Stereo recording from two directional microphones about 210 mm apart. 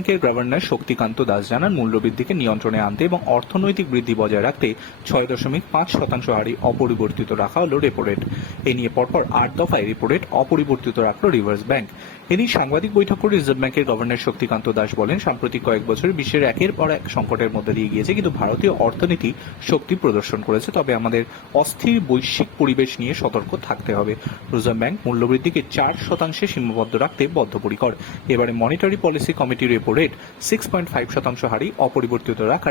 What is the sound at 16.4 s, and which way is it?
Speech, 45° left (ahead or behind).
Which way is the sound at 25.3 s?
45° left (ahead or behind).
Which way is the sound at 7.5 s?
45° left (ahead or behind).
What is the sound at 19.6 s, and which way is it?
Speech, 40° left (ahead or behind).